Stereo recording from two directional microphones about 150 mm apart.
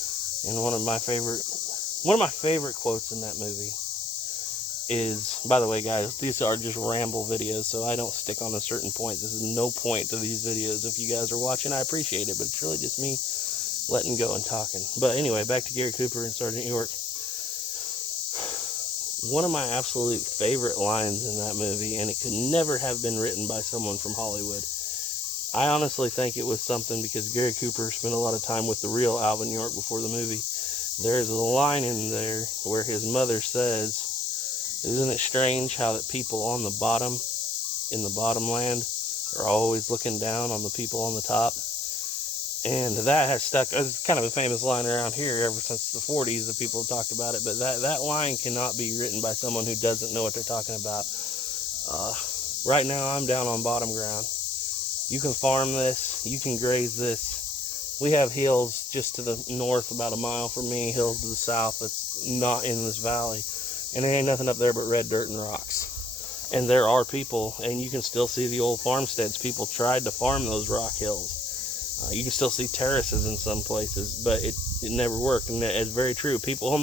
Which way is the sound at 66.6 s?
5° left (ahead or behind).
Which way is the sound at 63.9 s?
45° left (ahead or behind).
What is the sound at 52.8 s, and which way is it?
Speech, 40° left (ahead or behind).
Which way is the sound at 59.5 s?
5° left (ahead or behind).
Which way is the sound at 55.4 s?
50° left (ahead or behind).